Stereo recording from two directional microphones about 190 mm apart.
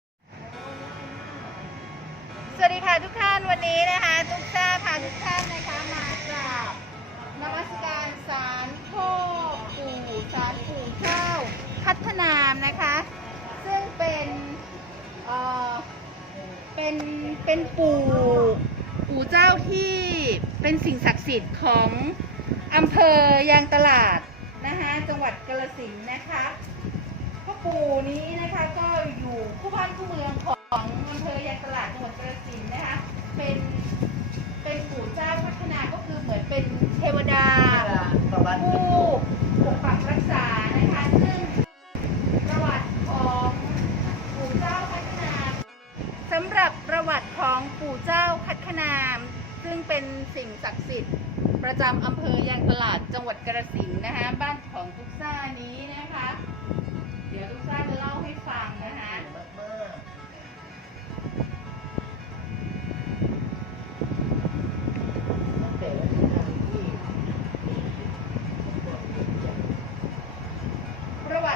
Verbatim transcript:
สวัสดีค่ะทุกท่านวันนี้นะคะทุกท่านพาทุกท่านนะคะมากราบนมัสการศาลพ่อปู่ศาลปู่เจ้าพัฒนามนะคะซึ่งเป็นเอ่อเป็นเป็นปู่ปู่เจ้าที่เป็นสิ่งศักดิ์สิทธิ์ของอำเภอยางตลาดนะคะจังหวัดกาฬสินธุ์นะคะพ่อปู่นี้นะคะก็อยู่คู่บ้านคู่เมืองของอำเภอยางตลาดจังหวัดกาฬสินธุ์นะคะเป็นเป็นปู่เจ้าพัฒนาก็คือเหมือนเป็นเทวดาผู้ปกปักรักษานะคะซึ่งประวัติของปู่เจ้าพัฒนาสำหรับประวัติของปู่เจ้าพัฒนามซึ่งเป็นสิ่งศักดิ์สิทธิ์ประจำอำเภอยางตลาดจังหวัดกาฬสินธุ์นะคะบ้านของทุกซ่านี้นะคะเดี๋ยวทุกซ่าจะเล่าให้ฟังนะคะ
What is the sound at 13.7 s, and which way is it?
Child singing, 15° right (ahead or behind).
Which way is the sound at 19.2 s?
60° right (ahead or behind).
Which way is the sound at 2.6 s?
5° right (ahead or behind).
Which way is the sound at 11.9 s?
20° right (ahead or behind).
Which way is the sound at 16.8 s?
30° right (ahead or behind).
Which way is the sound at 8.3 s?
25° right (ahead or behind).